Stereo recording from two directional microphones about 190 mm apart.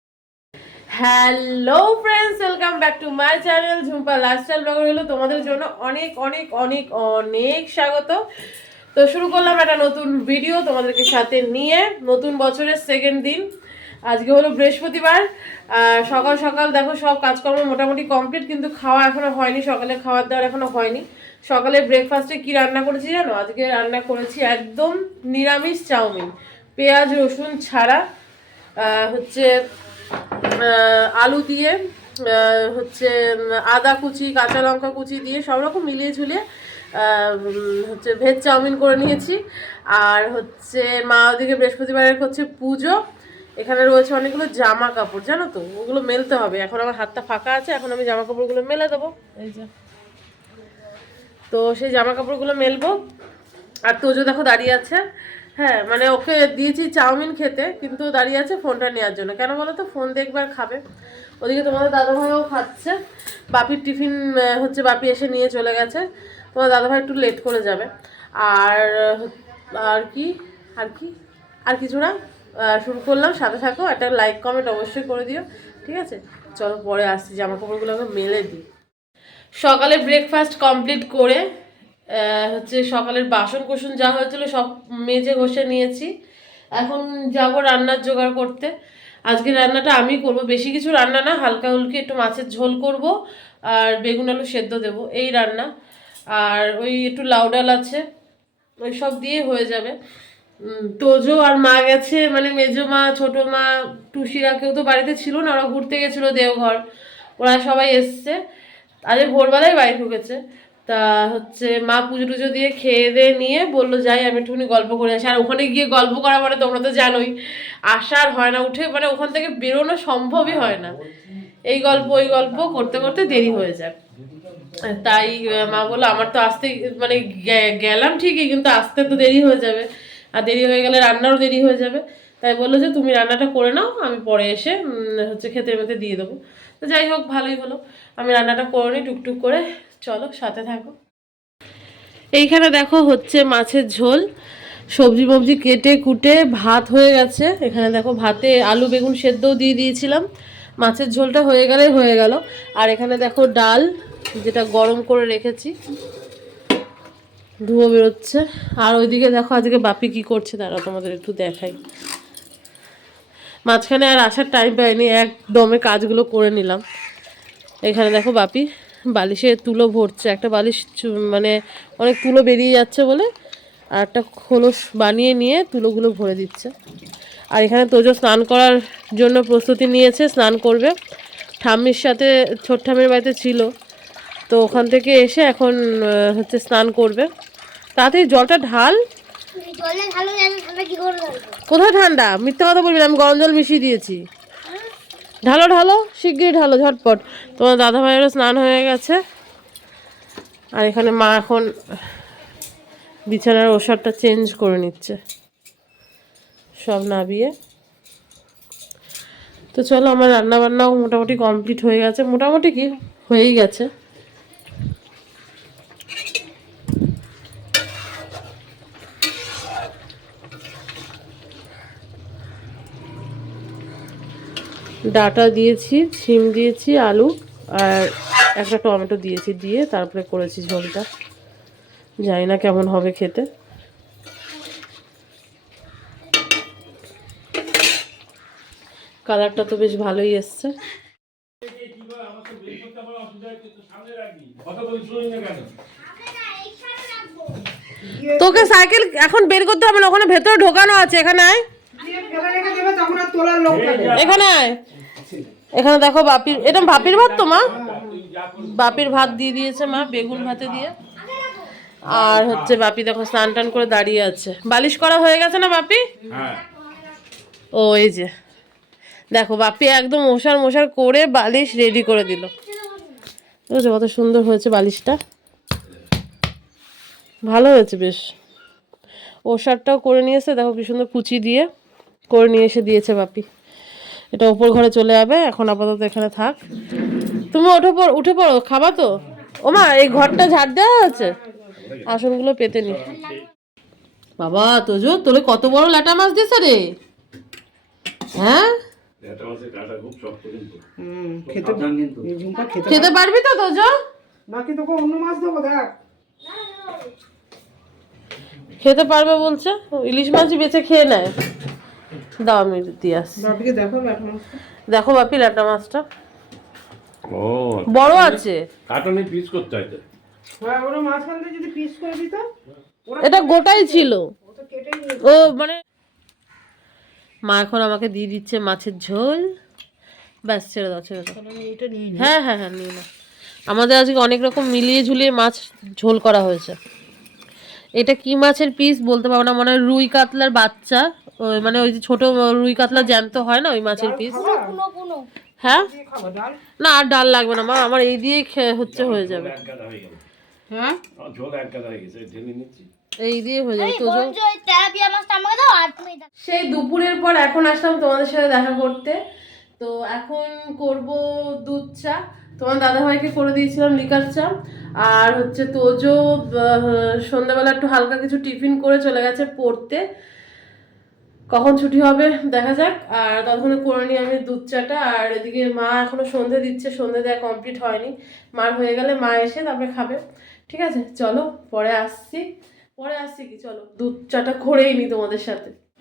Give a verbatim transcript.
Hello friends, welcome back to my channel Jhumpa lifestyle blogger. হলো তোমাদের জন্য অনেক অনেক অনেক অনেক স্বাগত। তো শুরু করলাম একটা নতুন ভিডিও তোমাদেরকে সাথে নিয়ে। নতুন বছরের সেকেন্ড দিন, আজকে হলো বৃহস্পতিবার। সকাল সকাল দেখো সব কাজকর্ম মোটামুটি কমপ্লিট, কিন্তু খাওয়া এখনো হয়নি, সকালে খাওয়ার দাওয়ার এখনো হয়নি। সকালে ব্রেকফাস্টে কি রান্না করেছি জানো? আজকে রান্না করেছি একদম নিরামিষ চাউমিন, পেঁয়াজ রসুন ছাড়া, হচ্ছে আলু দিয়ে, হচ্ছে আদা কুচি কাঁচা লঙ্কা কুচি দিয়ে সব রকম মিলিয়ে ঝুলিয়ে হচ্ছে ভেজ চাউমিন করে নিয়েছি। আর হচ্ছে মা ওদিকে বৃহস্পতিবারের হচ্ছে পুজো। এখানে রয়েছে অনেকগুলো জামা কাপড়, জানো তো, ওগুলো মেলতে হবে। এখন আমার হাতটা ফাঁকা আছে, এখন আমি জামা কাপড়গুলো মেলে দেবো। এই যে, তো সেই জামা কাপড়গুলো মেলবো। আর তোজো দেখো দাঁড়িয়ে আছে। হ্যাঁ, মানে ওকে দিয়েছি চাউমিন খেতে, কিন্তু দাঁড়িয়ে আছে ফোনটা নেওয়ার জন্য। কেন বলো তো? ফোন দেখবে আর খাবে। ওদিকে তোমাদের দাদাভাইও খাচ্ছে। বাপির টিফিন হচ্ছে বাপি এসে নিয়ে চলে গেছে। তোমার দাদাভাই একটু লেট করে যাবে। আর আর কি আর কি আর কিছু না, শুরু করলাম। সাথে থাকো, একটা লাইক কমেন্ট অবশ্যই করে দিও, ঠিক আছে? চলো পরে আসছি, জামা কাপড়গুলো আমি মেলে দিই। সকালে ব্রেকফাস্ট কমপ্লিট করে হচ্ছে সকালের বাসন কোসন যা হয়েছিল সব মেজে ঘষে নিয়েছি। এখন যাব রান্নার জোগাড় করতে। আজকে রান্নাটা আমি করব, বেশি কিছু রান্না না, হালকা হুলকি একটু মাছের ঝোল করব আর বেগুন আলু সেদ্ধ দেব, এই রান্না। আর ওই একটু লাউ ডাল আছে, ওই সব দিয়ে হয়ে যাবে। তোজো আর মা গেছে, মানে মেজো মা, ছোটো মা, টুসিরা, কেউ তো বাড়িতে ছিল না, ওরা ঘুরতে গেছিলো দেওঘর। ওরা সবাই এসছে, আজকে ভোরবেলায় বাড়ি ঢুকেছে। তা হচ্ছে মা পুজো টুজো দিয়ে খেয়ে দিয়ে নিয়ে বললো যাই আমি একটুখানি গল্প করে আসি। আর ওখানে গিয়ে গল্প করা মানে তোমরা তো জানোই, আসার হয় না, উঠে মানে ওখান থেকে বেরোনো সম্ভবই হয় না। এই গল্প ওই গল্প করতে করতে দেরি হয়ে যায়। তাই মা বললো আমার তো আসতে, মানে গেলাম ঠিকই, কিন্তু আসতে তো দেরি হয়ে যাবে, আর দেরি হয়ে গেলে রান্নারও দেরি হয়ে যাবে। তাই বললো যে তুমি রান্নাটা করে নাও, আমি পরে এসে হচ্ছে খেতে মেতে দিয়ে দেবো। তো যাই হোক, ভালোই হলো, আমি রান্নাটা করে নিই টুকটুক করে। চলো সাথে থাকো। এইখানে দেখো হচ্ছে মাছের ঝোল, সবজি মবজি কেটে কুটে ভাত হয়ে গেছে। এখানে দেখো ভাতে আলু বেগুন সেদ্ধও দিয়ে দিয়েছিলাম। মাছের ঝোলটা হয়ে গেলে হয়ে গেল। আর এখানে দেখো ডাল, যেটা গরম করে রেখেছি, ধুয়ো বেরোচ্ছে। আর ওইদিকে দেখো আজকে বাপি কি করছে, তারা তোমাদের একটু দেখাই। মাঝখানে আর আসার টাইম পাইনি, একদমে কাজগুলো করে নিলাম। এখানে দেখো বাপি বালিশে তুলো ভরছে, একটা বালিশ মানে অনেক তুলো বেরিয়ে যাচ্ছে বলে আর একটা খোলস বানিয়ে নিয়ে তুলোগুলো ভরে দিচ্ছে। আর এখানে তোজো স্নান করার জন্য প্রস্তুতি নিয়েছে, স্নান করবে। ঠাম্মির সাথে ছোট ঠাম্মির বাড়িতে ছিল, তো ওখান থেকে এসে এখন হচ্ছে স্নান করবে। তাড়াতাড়ি জলটা ঢাল। কোথায় ঠান্ডা? মিথ্যা কথা বলবি না, আমি গরম জল মিশিয়ে দিয়েছি। ঢালো ঢালো, শিগগিরই ঢালো, ঝটপট। তোমার দাদা ভাইয়েরও স্নান হয়ে গেছে। আর এখানে মা এখন বিছানার ওষুধটা চেঞ্জ করে নিচ্ছে। সব নাবিয়ে। তো চলো আমার রান্না বান্নাও মোটামুটি কমপ্লিট হয়ে গেছে, মোটামুটি কি হয়েই গেছে। ডাটা দিয়েছি, সিম দিয়েছি, আলু আর একটা টমেটো দিয়েছি, দিয়ে তারপরে করেছি ঝোলটা। জানি না কেমন হবে খেতে। কালারটা তো বেশ ভালোই এসছে। তোকে সাইকেল এখন বের করতে হবে না, ওখানে ভেতরে ঢোকানো আছে। এখানে আয়, এখানে আয়। এখানে দেখো বাপির, এটা বাপির ভাত তো মা, বাপির ভাত দিয়ে দিয়েছে মা বেগুন ভাতে দিয়ে। আর হচ্ছে বাপি দেখো স্নান টান করে দাঁড়িয়ে আছে। বালিশ করা হয়ে গেছে না বাপি? ও এই যে দেখো বাপি একদম মশার মশার করে বালিশ রেডি করে দিল। বুঝছো কত সুন্দর হয়েছে বালিশটা, ভালো হয়েছে বেশ। ওষারটাও করে নিয়ে এসে দেখো কি সুন্দর কুচি দিয়ে করে নিয়ে এসে দিয়েছে বাপি। এটা ওপর ঘরে চলে যাবে, এখন আপাতত এখানে থাক। তুমি ওঠো, উঠে পড়ো, খাবা তো? ওমা এই ঘরটা ঝাড় দেওয়া আছে, আসনগুলো পেতে নি। বাবা তোজো তোলে কত বড় ল্যাটা মাছ দিয়েছে রে। হ্যাঁ খেতে পারবি তো তোজো? বাকি তোকে অন্য মাছ দেবো, দেখ খেতে পারবে বলছে। ইলিশ মাছই বেছে খেয়ে নেয়। দাও আমি দিয়ে আসছি। দেখো বাপি ল্যাটা মাছটা বড় আছে, কাটনি পিস করতে হইতো। হ্যাঁ ওরা মাছখান দিয়ে যদি পিস করে দিত, এটা গোটাই ছিল ও। মানে মা এখন আমাকে দিয়ে দিচ্ছে মাছের ঝোল। ব্যাস ছেড়ে দাও, ছেড়ে দাও। হ্যাঁ হ্যাঁ হ্যাঁ নিয়ে নাও। আমাদের আজকে অনেক রকম মিলিয়ে ঝুলিয়ে মাছ ঝোল করা হয়েছে। এটা কি মাছের পিস বলতে পারবো না, মনে হয় রুই কাতলার বাচ্চা, মানে ওই যে ছোট রুই কাতলা জ্যান্ত হয় না, ওই মাছের পিস। হ্যাঁ না আর ডাল লাগবে না মা, আমার এই দিয়েই হচ্ছে হয়ে যাবে। হ্যাঁ এই দিয়ে হয়ে যাবে। সেই দুপুরের পর এখন আসলাম তোমাদের সাথে দেখা করতে। তো এখন করব দুধ চা। তোমার দাদাভাইকে করে দিয়েছিলাম লিকার চা। আর হচ্ছে তোজো সন্ধ্যাবেলা একটু হালকা কিছু টিফিন করে চলে গেছে পড়তে, কখন ছুটি হবে দেখা যাক। আর ততক্ষণে করে নিই আমি দুধ চাটা। আর এদিকে মা এখনো সন্ধে দিচ্ছে, সন্ধে দেওয়া কমপ্লিট হয়নি। মার হয়ে গেলে মা এসে তারপরে খাবে। ঠিক আছে চলো পরে আসছি, পরে আসছি কি চলো দুধ চাটা করেই নি তোমাদের সাথে।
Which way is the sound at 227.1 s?
10° right (ahead or behind).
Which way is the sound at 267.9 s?
15° left (ahead or behind).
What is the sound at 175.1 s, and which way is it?
Speech, 5° right (ahead or behind).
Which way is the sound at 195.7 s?
20° left (ahead or behind).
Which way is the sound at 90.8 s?
Centre (ahead or behind).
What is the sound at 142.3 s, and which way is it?
Speech, 5° right (ahead or behind).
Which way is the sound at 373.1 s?
55° left (ahead or behind).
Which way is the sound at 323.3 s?
20° left (ahead or behind).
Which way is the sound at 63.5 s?
15° left (ahead or behind).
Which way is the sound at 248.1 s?
25° left (ahead or behind).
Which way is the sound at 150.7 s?
10° right (ahead or behind).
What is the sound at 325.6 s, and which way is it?
A woman's voice, 10° left (ahead or behind).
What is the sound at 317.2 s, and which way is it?
Speech, 15° left (ahead or behind).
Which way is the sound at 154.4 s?
10° right (ahead or behind).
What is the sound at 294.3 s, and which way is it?
Speech, 20° right (ahead or behind).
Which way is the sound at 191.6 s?
20° right (ahead or behind).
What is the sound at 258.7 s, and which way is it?
Speech, 10° left (ahead or behind).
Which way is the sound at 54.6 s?
10° right (ahead or behind).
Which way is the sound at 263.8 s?
20° left (ahead or behind).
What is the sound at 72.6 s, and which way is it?
A woman's voice, 15° left (ahead or behind).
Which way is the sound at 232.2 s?
10° right (ahead or behind).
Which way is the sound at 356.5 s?
15° left (ahead or behind).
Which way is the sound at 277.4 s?
15° right (ahead or behind).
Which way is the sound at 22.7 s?
10° left (ahead or behind).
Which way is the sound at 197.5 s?
5° right (ahead or behind).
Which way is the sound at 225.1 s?
10° right (ahead or behind).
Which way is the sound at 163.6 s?
5° right (ahead or behind).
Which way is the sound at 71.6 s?
20° left (ahead or behind).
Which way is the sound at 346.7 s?
5° right (ahead or behind).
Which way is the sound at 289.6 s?
15° left (ahead or behind).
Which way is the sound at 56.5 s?
15° left (ahead or behind).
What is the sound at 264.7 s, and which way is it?
Speech, 10° left (ahead or behind).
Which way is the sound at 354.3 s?
35° left (ahead or behind).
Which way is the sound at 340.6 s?
10° right (ahead or behind).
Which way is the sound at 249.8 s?
10° left (ahead or behind).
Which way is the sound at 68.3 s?
20° left (ahead or behind).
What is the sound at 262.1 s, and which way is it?
A woman's voice, 25° left (ahead or behind).